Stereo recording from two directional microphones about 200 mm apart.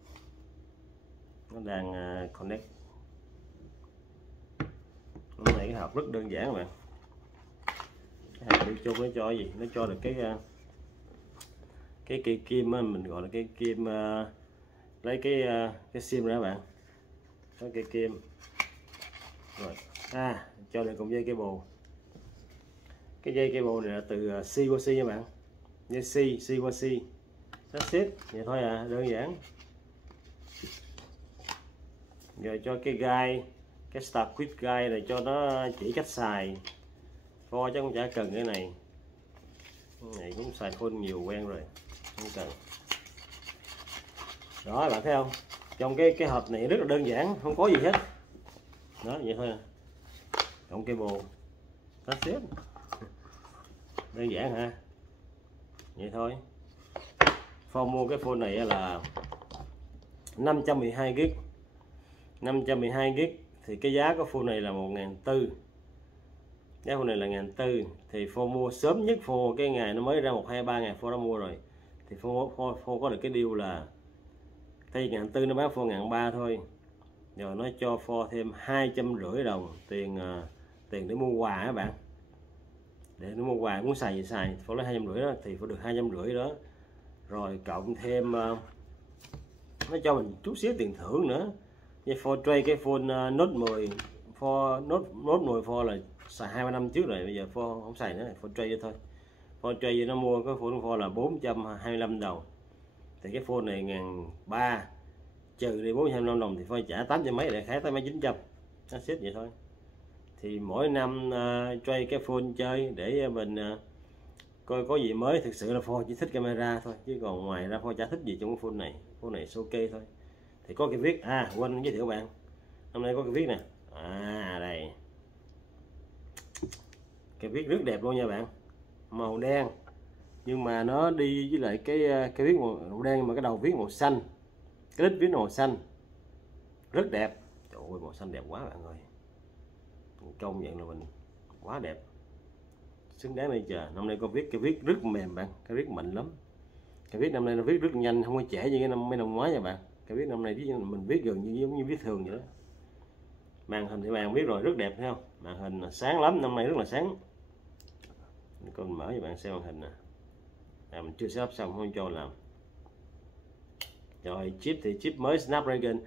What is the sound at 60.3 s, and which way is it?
Speech, centre (ahead or behind).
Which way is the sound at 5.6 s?
Centre (ahead or behind).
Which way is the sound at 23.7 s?
5° right (ahead or behind).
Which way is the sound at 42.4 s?
15° right (ahead or behind).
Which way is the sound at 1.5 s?
Centre (ahead or behind).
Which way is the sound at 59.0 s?
25° right (ahead or behind).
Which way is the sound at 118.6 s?
Centre (ahead or behind).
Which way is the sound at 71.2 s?
Centre (ahead or behind).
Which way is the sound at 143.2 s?
Centre (ahead or behind).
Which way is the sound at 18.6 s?
15° right (ahead or behind).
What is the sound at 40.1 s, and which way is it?
Speech, centre (ahead or behind).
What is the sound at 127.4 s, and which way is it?
Speech, centre (ahead or behind).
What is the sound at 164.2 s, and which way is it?
Speech, centre (ahead or behind).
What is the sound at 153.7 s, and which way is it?
Speech, centre (ahead or behind).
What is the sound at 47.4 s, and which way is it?
Chopping, 10° right (ahead or behind).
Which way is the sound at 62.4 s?
Centre (ahead or behind).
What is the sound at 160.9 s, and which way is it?
Speech, centre (ahead or behind).